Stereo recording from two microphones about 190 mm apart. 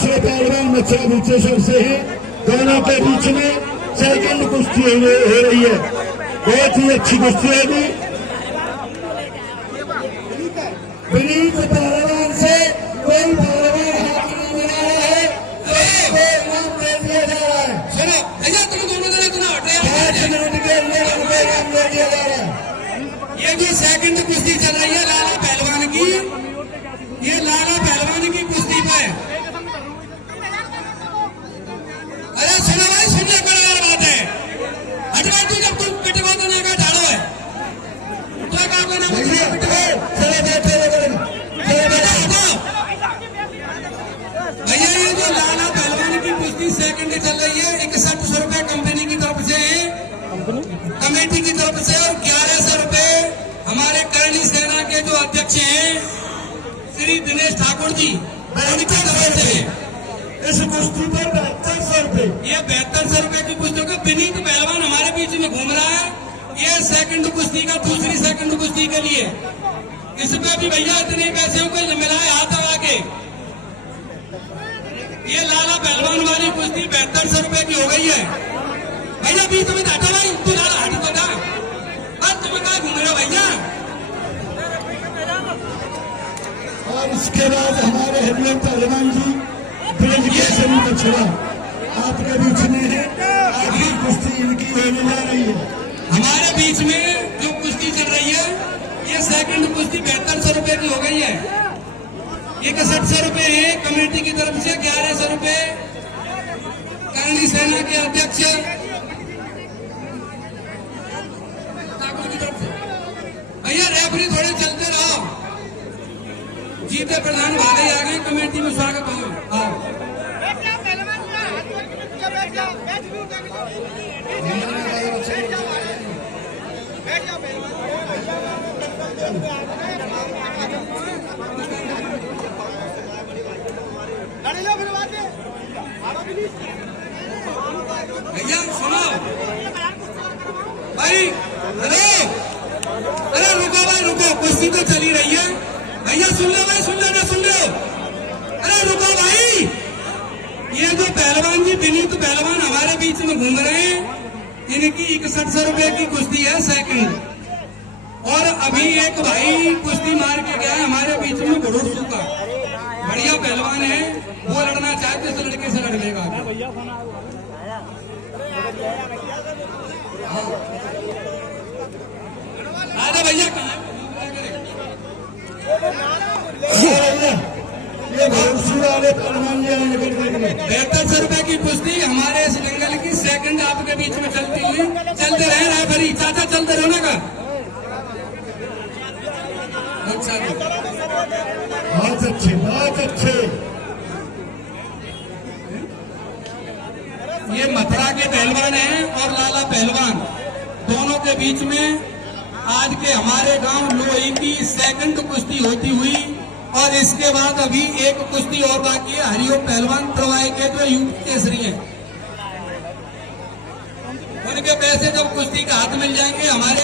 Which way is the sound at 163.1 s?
60° right (ahead or behind).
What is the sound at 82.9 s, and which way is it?
A man's voice, 65° right (ahead or behind).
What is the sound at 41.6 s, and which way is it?
Hubbub, 60° right (ahead or behind).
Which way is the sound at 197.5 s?
65° right (ahead or behind).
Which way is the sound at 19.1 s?
60° right (ahead or behind).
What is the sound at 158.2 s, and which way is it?
A man's voice, 65° right (ahead or behind).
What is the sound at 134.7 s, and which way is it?
Chatter, 45° right (ahead or behind).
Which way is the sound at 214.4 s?
65° right (ahead or behind).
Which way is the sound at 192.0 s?
65° right (ahead or behind).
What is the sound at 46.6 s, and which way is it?
Music, 65° right (ahead or behind).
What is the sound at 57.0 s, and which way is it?
A man's voice, 60° right (ahead or behind).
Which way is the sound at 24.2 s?
50° right (ahead or behind).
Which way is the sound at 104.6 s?
40° right (ahead or behind).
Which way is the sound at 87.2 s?
65° right (ahead or behind).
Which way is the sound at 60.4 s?
65° right (ahead or behind).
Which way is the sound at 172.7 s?
60° right (ahead or behind).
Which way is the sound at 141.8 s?
65° right (ahead or behind).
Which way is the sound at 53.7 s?
65° right (ahead or behind).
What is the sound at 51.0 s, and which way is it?
Music, 60° right (ahead or behind).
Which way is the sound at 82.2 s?
60° right (ahead or behind).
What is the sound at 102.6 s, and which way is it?
A man's voice, 60° right (ahead or behind).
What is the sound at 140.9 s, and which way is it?
Chatter, 65° right (ahead or behind).